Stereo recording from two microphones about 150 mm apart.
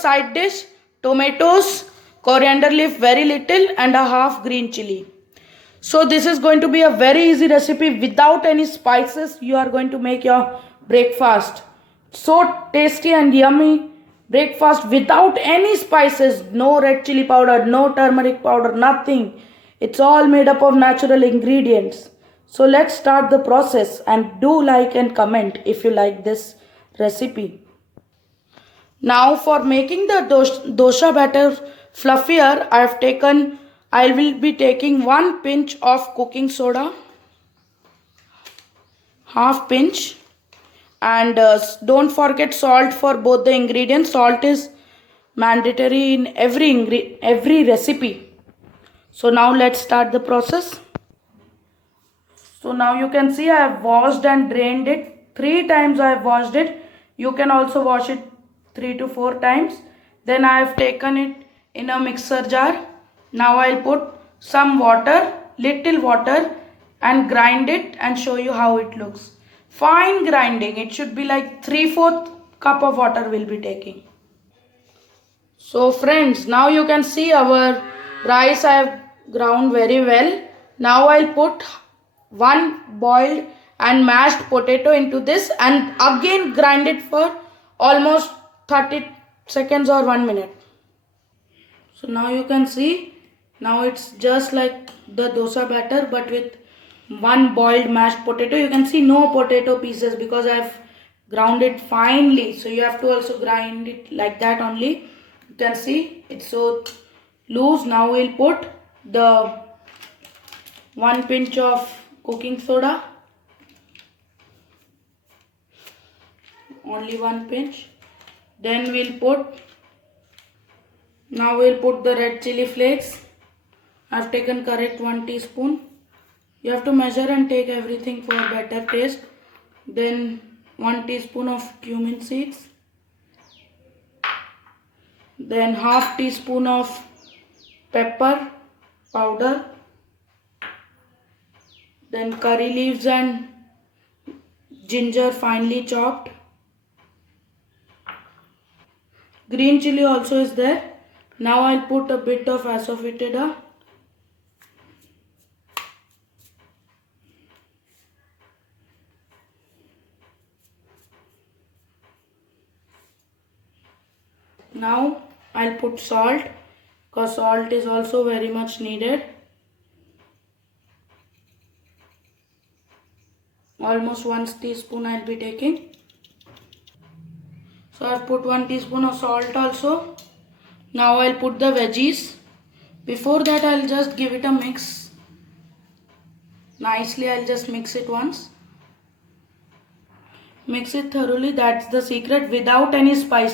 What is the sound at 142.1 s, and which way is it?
Speech, 60° right (ahead or behind).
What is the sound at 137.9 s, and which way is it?
Speech, 60° right (ahead or behind).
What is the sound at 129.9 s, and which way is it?
Speech, 70° right (ahead or behind).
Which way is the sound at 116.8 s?
65° right (ahead or behind).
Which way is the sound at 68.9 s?
10° right (ahead or behind).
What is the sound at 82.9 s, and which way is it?
Speech, 5° left (ahead or behind).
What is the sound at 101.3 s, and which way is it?
A woman's voice, 45° right (ahead or behind).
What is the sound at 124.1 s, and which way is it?
Speech, 85° right.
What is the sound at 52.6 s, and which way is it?
A woman's voice, 10° right (ahead or behind).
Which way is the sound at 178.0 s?
70° right (ahead or behind).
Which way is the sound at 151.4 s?
55° right (ahead or behind).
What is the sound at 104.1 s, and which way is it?
Speech, 50° right (ahead or behind).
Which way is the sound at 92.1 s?
60° right (ahead or behind).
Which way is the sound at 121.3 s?
65° right (ahead or behind).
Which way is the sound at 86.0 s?
5° right (ahead or behind).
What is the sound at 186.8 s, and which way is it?
Speech, 75° right (ahead or behind).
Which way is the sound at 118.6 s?
50° right (ahead or behind).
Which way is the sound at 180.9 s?
55° right (ahead or behind).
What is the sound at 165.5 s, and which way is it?
Speech, 60° right (ahead or behind).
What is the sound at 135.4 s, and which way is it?
Speech, 70° right (ahead or behind).